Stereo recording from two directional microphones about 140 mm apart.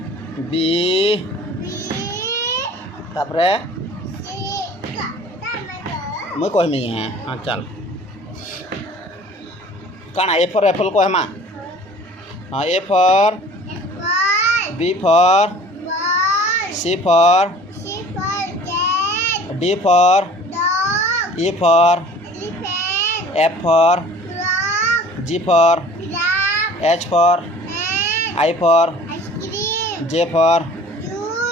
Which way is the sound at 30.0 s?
50° left (ahead or behind).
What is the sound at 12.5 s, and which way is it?
Speech, 55° left (ahead or behind).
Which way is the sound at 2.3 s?
20° left (ahead or behind).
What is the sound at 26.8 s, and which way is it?
Speech, 50° left (ahead or behind).